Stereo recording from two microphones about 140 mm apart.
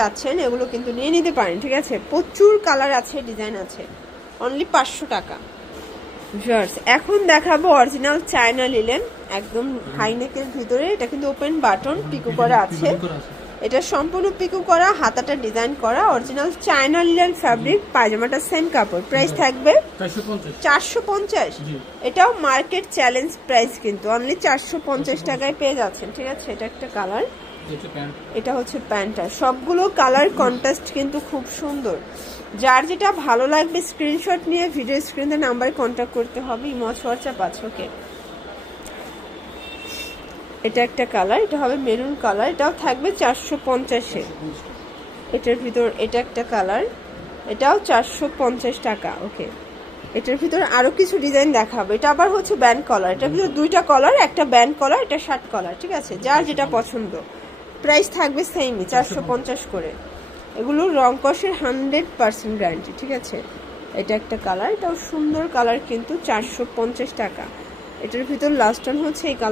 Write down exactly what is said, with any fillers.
আছেন এগুলো কিন্তু নিয়ে নিতে পারেন, ঠিক আছে। প্রচুর কালার আছে, ডিজাইন আছে, অনলি পাঁচশো টাকা। এখন দেখাবো অরিজিনাল চায়না লিলেন, একদম হাই নেকের ভিতরে। এটা কিন্তু ওপেন বাটন পিকো করা আছে, এটা সম্পূর্ণ পিকো করা, হাতাটা ডিজাইন করা, original China linen fabric. পায়জামাটা same কাপড়, প্রাইস থাকবে চারশো পঞ্চাশ। এটাও মার্কেট চ্যালেঞ্জ প্রাইস, কিন্তু অনলি চারশো পঞ্চাশ টাকায় পেয়ে যাচ্ছেন, ঠিক আছে। এটা একটা কালার, এটা হচ্ছে প্যান্টটা। সবগুলো কালার কন্ট্রাস্ট কিন্তু খুব সুন্দর। যার যেটা ভালো লাগবে স্ক্রিনশট নিয়ে ভিডিও স্ক্রিনে নাম্বারে কন্ট্যাক্ট করতে হবে। ইমো হোয়াটসঅ্যাপ আছে, ওকে। এটা একটা কালার, এটা হবে মেরুন কালার, এটাও থাকবে চারশো পঞ্চাশে। এটার ভিতর এটা একটা কালার, এটাও চারশো পঞ্চাশ টাকা, ওকে। এটার ভিতর আরো কিছু ডিজাইন দেখাবো। এটা আবার হচ্ছে ব্যান্ড কলার, এটার ভিতর দুইটা কলার, একটা ব্যান্ড কলার, এটা শার্ট কলার, ঠিক আছে। যার যেটা পছন্দ, প্রাইস থাকবে সেমই চারশো পঞ্চাশ করে। এগুলো রং কষের হান্ড্রেড পার্সেন্ট গ্যারান্টি, ঠিক আছে। এটা একটা কালার, এটাও সুন্দর কালার, কিন্তু চারশো পঞ্চাশ টাকা। এটার ভিতর লাস্ট টাইম হচ্ছে এই কালার।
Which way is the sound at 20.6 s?
5° left (ahead or behind).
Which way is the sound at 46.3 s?
Centre (ahead or behind).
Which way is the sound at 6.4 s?
10° left (ahead or behind).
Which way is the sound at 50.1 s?
20° left (ahead or behind).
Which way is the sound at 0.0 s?
5° left (ahead or behind).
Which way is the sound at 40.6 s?
20° left (ahead or behind).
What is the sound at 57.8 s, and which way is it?
A woman's voice, 25° left (ahead or behind).